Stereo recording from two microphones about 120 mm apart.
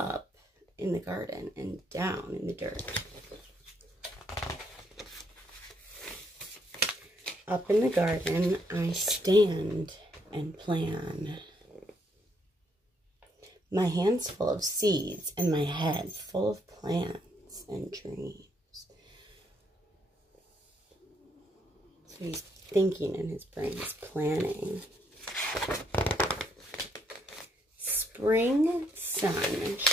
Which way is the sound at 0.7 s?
25° right (ahead or behind).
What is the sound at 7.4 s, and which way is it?
Speech, 15° right (ahead or behind).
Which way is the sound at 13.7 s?
30° right (ahead or behind).